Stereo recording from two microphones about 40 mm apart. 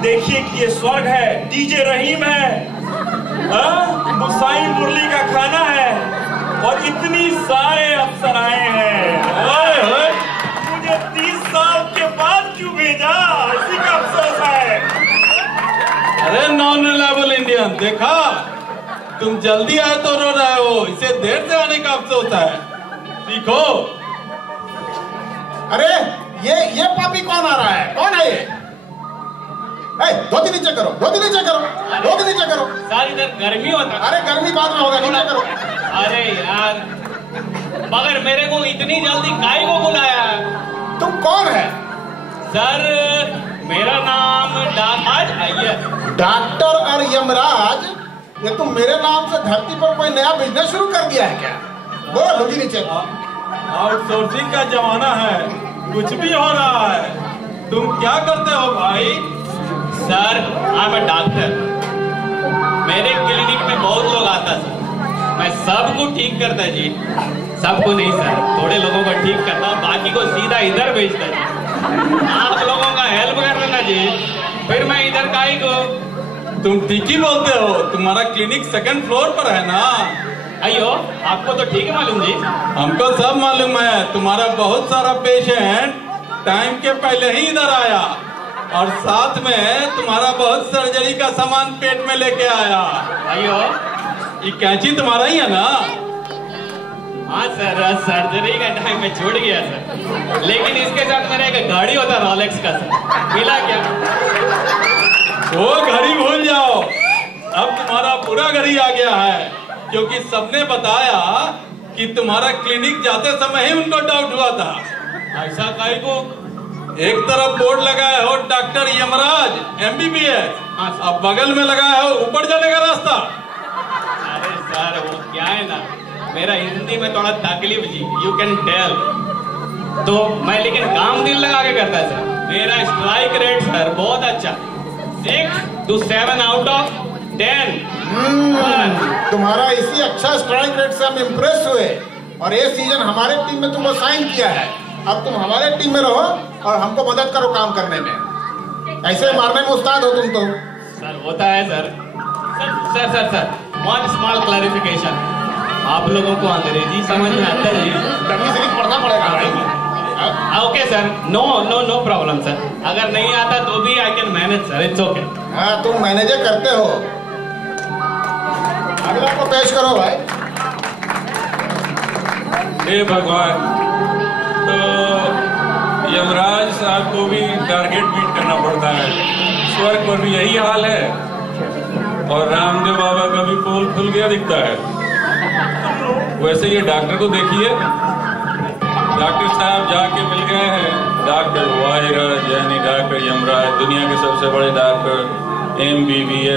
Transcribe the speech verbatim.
देखिए कि ये स्वर्ग है, डीजे रहीम है, मुसाई मुरली का खाना है और इतनी सारे अफसराएं हैं। ओए ओए, मुझे तीस साल के बाद क्यों भेजा, इसी का अफसोस है। अरे नॉन रिलायबल इंडियन, देखा तुम जल्दी आए तो रो रहे हो, इसे देर से आने का अफसोस है। सीखो। अरे ये ये पापी कौन आ रहा है, कौन है ये? धोती नीचे करो, धोती नीचे करो, धोती नीचे करो। सर इधर गर्मी होता है। अरे गर्मी बाद में होगा, नीचे करो। अरे यार, मगर मेरे को इतनी जल्दी काहे को बुलाया है? तुम कौन है? सर मेरा नाम डॉक्टर अय्यर। डॉक्टर और यमराज, ये तुम मेरे नाम से धरती पर कोई नया बिजनेस शुरू कर दिया है क्या? बोलो, धोती नीचे। आउटसोर्सिंग का जमाना है, कुछ भी हो रहा है। तुम क्या करते हो भाई? Sir I am a doctor. मेरे क्लिनिक में बहुत लोग आता सर, मैं सबको ठीक करता जी। सबको नहीं सर, थोड़े लोगों को ठीक करता, बाकी को सीधा इधर भेजता जी। आप लोगों का हेल्प कर देना जी, फिर मैं इधर काहे को। तुम ठीक ही बोलते हो, तुम्हारा क्लिनिक सेकंड फ्लोर पर है ना? अयो, आपको तो ठीक है मालूम जी। हमको सब मालूम है, तुम्हारा बहुत सारा पेशेंट टाइम के पहले ही इधर आया और साथ में तुम्हारा बहुत सर्जरी का सामान पेट में लेके आया। अयो, ये कैंची तुम्हारा ही है ना? हाँ सर, सर्जरी का टाइम में छूट गया सर, लेकिन इसके साथ मेरा एक गाड़ी होता रोलेक्स का सर, मिला क्या? वो घड़ी भूल जाओ, अब तुम्हारा पूरा घड़ी आ गया है, क्योंकि सबने बताया कि तुम्हारा क्लिनिक जाते समय ही उनको डाउट हुआ था। ऐसा काहे को? एक तरफ बोर्ड लगाया हो doctor Yamraj M B B S, अब बगल में लगाया हो ऊपर जाने का रास्ता। अरे सर वो क्या है ना, मेरा हिंदी में थोड़ा तकलीफ जी, यू कैन टेल। तो मैं लेकिन काम दिल लगा के करता है सर। मेरा स्ट्राइक रेट सर बहुत अच्छा, six to seven out of ten. तुम्हारा इसी अच्छा स्ट्राइक रेट से हम इम्प्रेस हुए और ये सीजन हमारे टीम में तुमको साइन किया है। अब तुम हमारे टीम में रहो और हमको मदद करो काम करने में। ऐसे मारने में उस्ताद हो तुम तो। सर होता है sir. Sir sir sir sir one small clarification, आप लोगों को अंग्रेजी समझ में आता है? सिर्फ पढ़ना पड़ेगा भाई। Okay sir, no no no problem sir, अगर नहीं आता तो भी I can manage sir, it's okay. हाँ तुम मैनेज करते हो। अगला को पेश करो भाई। हे भगवान, तो यमराज साहब को भी टारगेट मीट करना पड़ता है, स्वर्ग पर भी यही हाल है और रामदेव बाबा का भी पोल खुल गया दिखता है। वैसे ये डॉक्टर को देखिए, डॉक्टर साहब जाके मिल गए हैं, डॉक्टर वायरस यानी डॉक्टर यमराज, दुनिया के सबसे बड़े doctor M B B S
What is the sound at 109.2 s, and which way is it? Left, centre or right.
A man's voice, right.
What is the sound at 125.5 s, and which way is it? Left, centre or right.
A man's voice, right.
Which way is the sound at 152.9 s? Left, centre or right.
Right.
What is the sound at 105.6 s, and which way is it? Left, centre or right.
A man's voice, right.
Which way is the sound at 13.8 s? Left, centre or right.
Right.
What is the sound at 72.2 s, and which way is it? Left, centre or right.
A man's voice, centre.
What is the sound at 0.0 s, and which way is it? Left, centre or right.
A man's voice, right.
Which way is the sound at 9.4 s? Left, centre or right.
Right.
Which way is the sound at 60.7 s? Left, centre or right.
Right.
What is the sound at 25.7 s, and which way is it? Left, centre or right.
A man's voice, right.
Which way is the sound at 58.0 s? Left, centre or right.
Right.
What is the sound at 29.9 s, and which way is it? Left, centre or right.
A man's voice, right.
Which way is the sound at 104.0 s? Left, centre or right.
Right.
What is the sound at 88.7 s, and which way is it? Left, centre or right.
A man's voice, right.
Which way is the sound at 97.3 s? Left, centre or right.
Right.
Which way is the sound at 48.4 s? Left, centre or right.
Right.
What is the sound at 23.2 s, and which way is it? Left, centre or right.
Speech, right.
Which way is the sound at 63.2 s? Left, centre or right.
Right.